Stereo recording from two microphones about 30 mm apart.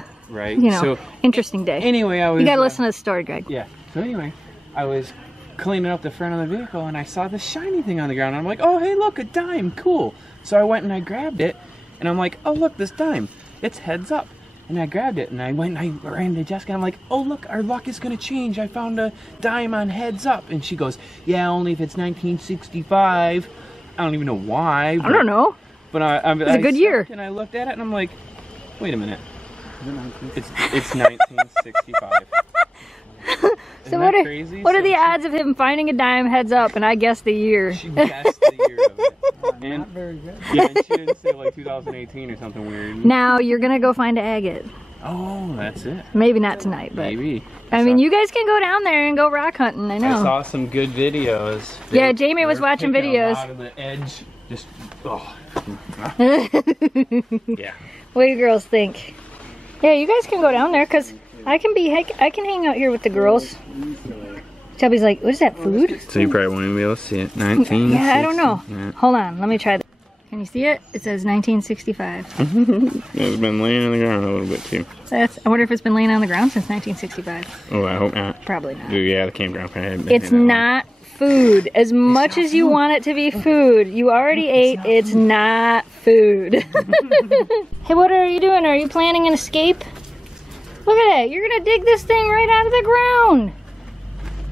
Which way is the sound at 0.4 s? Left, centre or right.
Centre.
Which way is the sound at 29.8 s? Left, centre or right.
Left.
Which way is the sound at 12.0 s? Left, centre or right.
Right.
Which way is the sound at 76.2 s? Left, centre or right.
Centre.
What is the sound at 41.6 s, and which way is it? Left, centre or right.
Speech, right.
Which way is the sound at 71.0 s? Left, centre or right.
Centre.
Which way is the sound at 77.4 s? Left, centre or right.
Centre.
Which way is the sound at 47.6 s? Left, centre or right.
Centre.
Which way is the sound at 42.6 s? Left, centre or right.
Centre.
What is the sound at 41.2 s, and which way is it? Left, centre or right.
Speech, right.